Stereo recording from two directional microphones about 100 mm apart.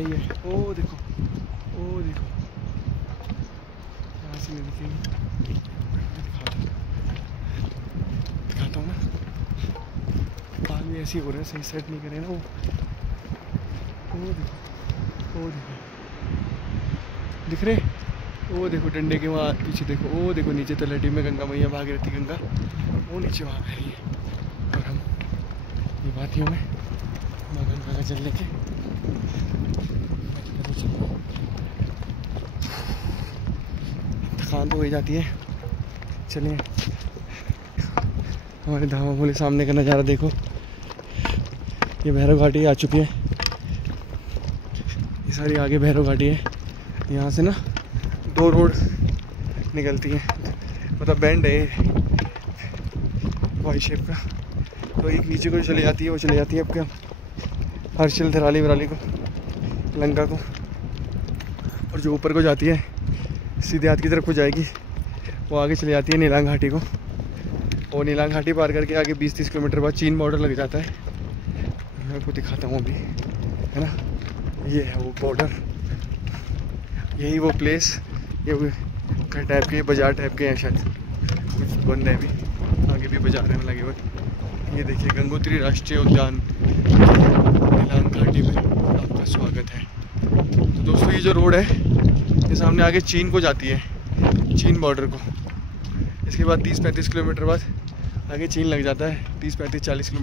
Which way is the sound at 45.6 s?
50° right (ahead or behind).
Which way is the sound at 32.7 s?
35° right (ahead or behind).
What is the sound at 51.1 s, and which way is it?
Speech, 25° right (ahead or behind).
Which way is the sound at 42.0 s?
70° right (ahead or behind).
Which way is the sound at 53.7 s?
40° right (ahead or behind).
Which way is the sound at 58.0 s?
15° right (ahead or behind).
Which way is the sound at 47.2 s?
45° right (ahead or behind).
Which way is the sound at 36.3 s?
30° right (ahead or behind).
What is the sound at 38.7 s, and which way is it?
Speech, 45° right (ahead or behind).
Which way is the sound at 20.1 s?
5° right (ahead or behind).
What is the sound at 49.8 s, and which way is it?
Speech, 35° right (ahead or behind).